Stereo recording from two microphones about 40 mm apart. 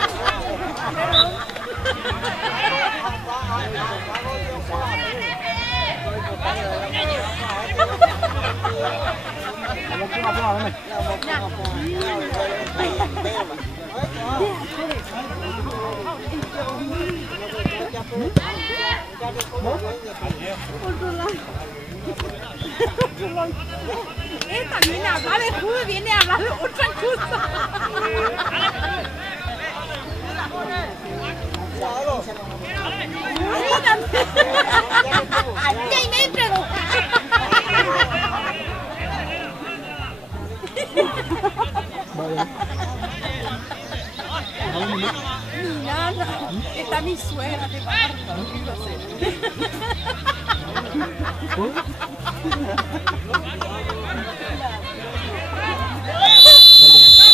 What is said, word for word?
Esta mina sale jugo viene a hablar de otra cosa. Ay, me entregó. Mi nana, está mi suegra de barco.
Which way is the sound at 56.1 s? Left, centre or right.
Centre.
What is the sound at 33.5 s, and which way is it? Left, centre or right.
Speech, centre.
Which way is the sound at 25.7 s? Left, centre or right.
Centre.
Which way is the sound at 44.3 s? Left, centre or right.
Centre.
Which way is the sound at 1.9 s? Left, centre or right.
Centre.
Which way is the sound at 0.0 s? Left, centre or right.
Centre.